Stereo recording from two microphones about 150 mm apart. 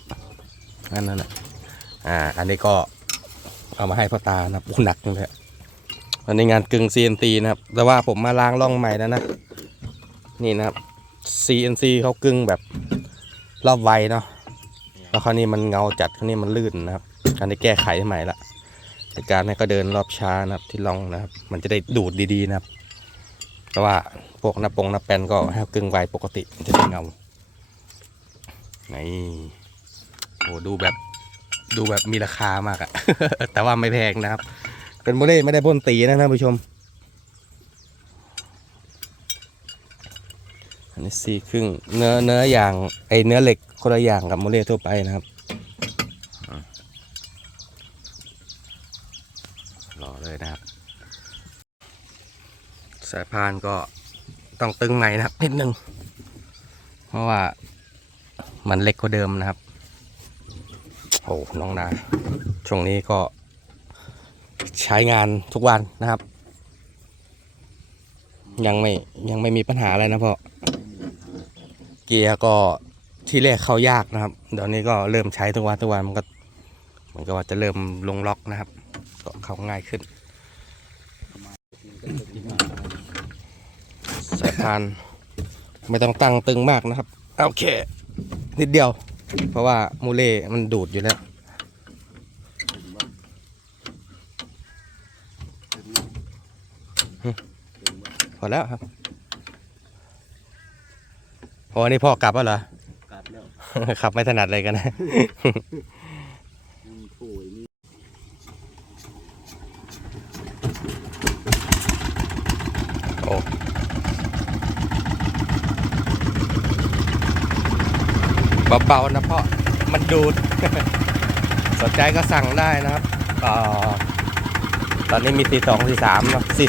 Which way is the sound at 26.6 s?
5° right (ahead or behind).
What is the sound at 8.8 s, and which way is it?
Speech, 5° left (ahead or behind).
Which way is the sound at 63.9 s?
25° right (ahead or behind).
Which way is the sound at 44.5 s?
45° right (ahead or behind).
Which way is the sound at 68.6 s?
55° right (ahead or behind).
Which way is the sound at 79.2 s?
20° right (ahead or behind).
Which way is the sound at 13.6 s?
20° right (ahead or behind).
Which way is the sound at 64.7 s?
45° right (ahead or behind).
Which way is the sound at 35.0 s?
25° right (ahead or behind).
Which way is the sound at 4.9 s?
30° right (ahead or behind).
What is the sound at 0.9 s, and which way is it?
Speech, 10° right (ahead or behind).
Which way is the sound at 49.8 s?
Centre (ahead or behind).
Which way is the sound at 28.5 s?
Centre (ahead or behind).